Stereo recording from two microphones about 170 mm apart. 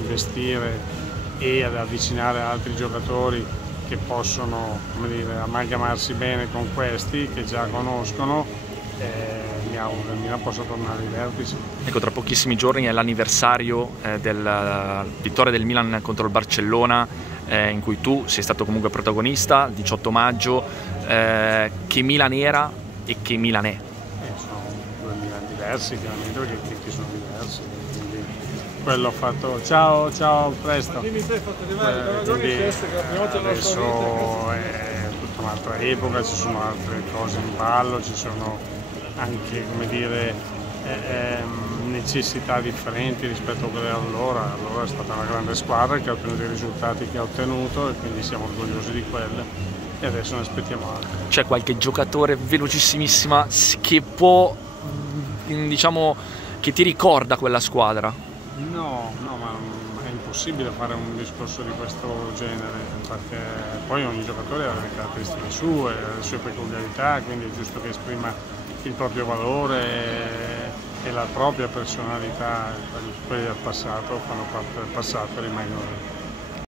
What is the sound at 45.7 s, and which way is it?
Speech, 10° left (ahead or behind).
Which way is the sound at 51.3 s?
15° left (ahead or behind).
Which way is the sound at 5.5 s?
10° left (ahead or behind).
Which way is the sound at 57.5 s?
20° left (ahead or behind).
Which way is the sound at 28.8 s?
15° left (ahead or behind).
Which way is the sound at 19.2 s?
15° left (ahead or behind).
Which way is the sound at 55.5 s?
30° left (ahead or behind).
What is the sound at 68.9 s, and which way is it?
Speech, 10° left (ahead or behind).